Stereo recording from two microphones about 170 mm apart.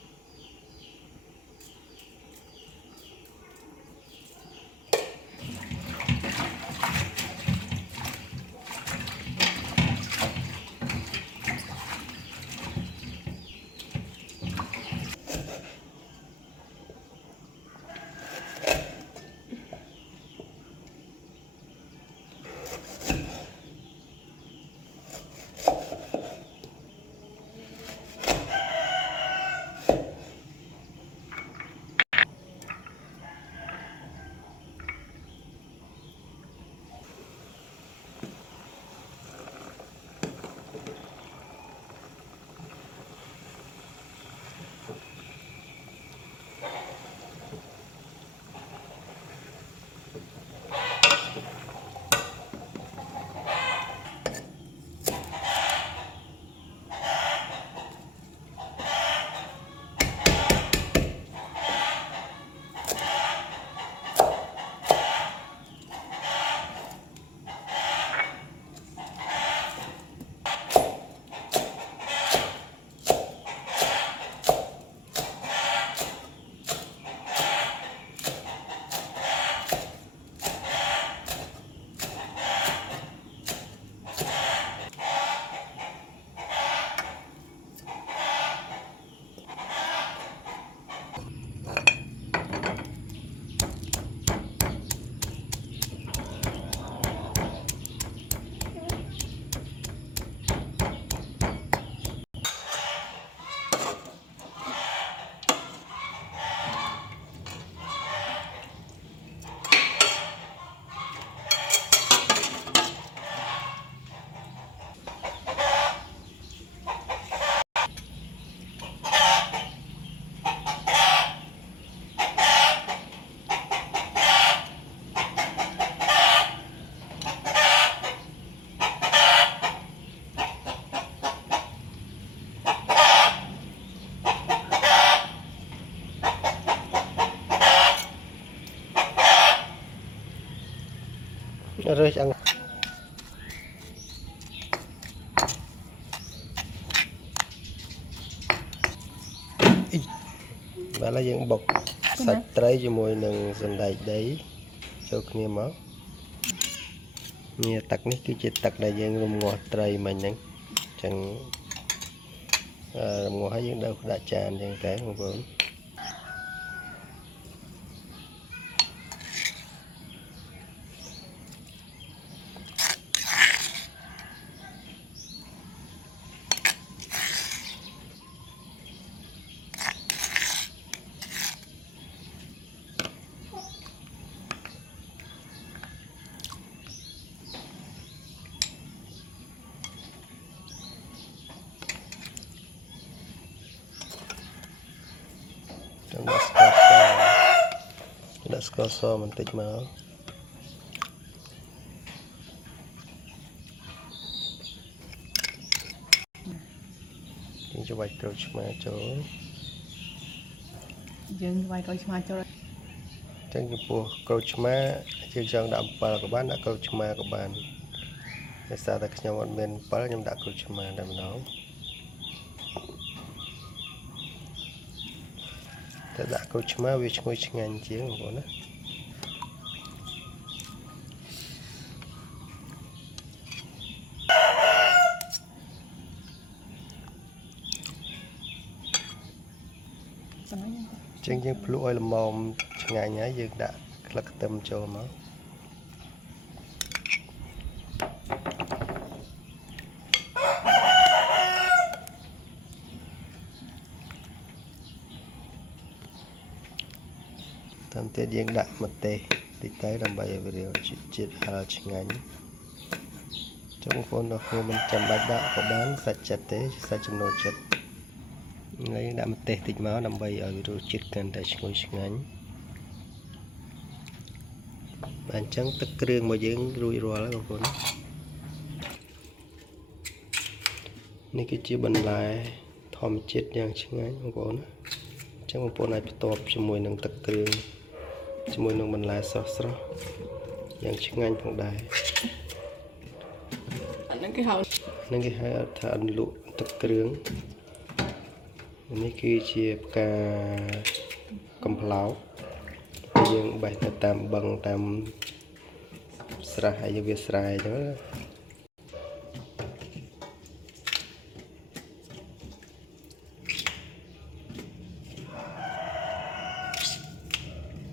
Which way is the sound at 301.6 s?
Centre (ahead or behind).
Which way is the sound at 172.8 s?
10° left (ahead or behind).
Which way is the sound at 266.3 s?
5° right (ahead or behind).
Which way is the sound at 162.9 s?
5° right (ahead or behind).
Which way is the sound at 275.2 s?
Centre (ahead or behind).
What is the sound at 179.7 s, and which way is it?
Filing, 5° left (ahead or behind).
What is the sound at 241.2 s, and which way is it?
Speech, centre (ahead or behind).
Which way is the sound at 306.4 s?
Centre (ahead or behind).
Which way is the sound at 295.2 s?
Centre (ahead or behind).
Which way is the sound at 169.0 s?
30° left (ahead or behind).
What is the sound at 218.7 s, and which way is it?
Speech, centre (ahead or behind).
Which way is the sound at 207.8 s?
Centre (ahead or behind).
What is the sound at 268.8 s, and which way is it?
Speech, 5° right (ahead or behind).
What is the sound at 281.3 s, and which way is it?
Speech, centre (ahead or behind).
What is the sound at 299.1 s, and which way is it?
Speech, centre (ahead or behind).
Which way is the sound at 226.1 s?
Centre (ahead or behind).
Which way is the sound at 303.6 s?
Centre (ahead or behind).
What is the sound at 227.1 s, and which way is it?
Speech, centre (ahead or behind).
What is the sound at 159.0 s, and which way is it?
Speech, centre (ahead or behind).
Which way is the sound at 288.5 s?
5° left (ahead or behind).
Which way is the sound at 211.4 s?
10° left (ahead or behind).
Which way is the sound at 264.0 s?
Centre (ahead or behind).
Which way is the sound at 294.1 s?
75° right (ahead or behind).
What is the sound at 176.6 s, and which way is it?
Dishes, 15° left (ahead or behind).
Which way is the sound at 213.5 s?
Centre (ahead or behind).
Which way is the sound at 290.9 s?
Centre (ahead or behind).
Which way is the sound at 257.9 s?
Centre (ahead or behind).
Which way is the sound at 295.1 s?
Centre (ahead or behind).